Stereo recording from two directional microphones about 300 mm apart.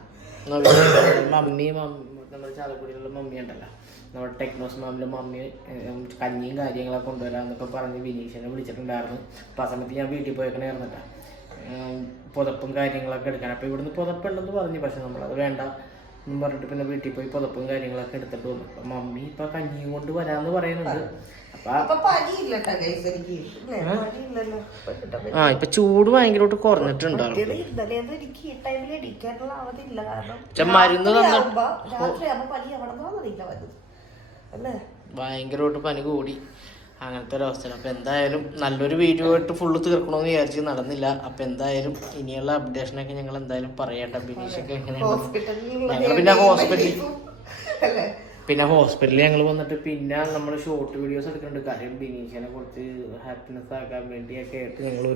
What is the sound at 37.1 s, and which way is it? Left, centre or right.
A man's voice, centre.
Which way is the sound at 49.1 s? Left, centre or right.
Right.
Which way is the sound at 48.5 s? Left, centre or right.
Centre.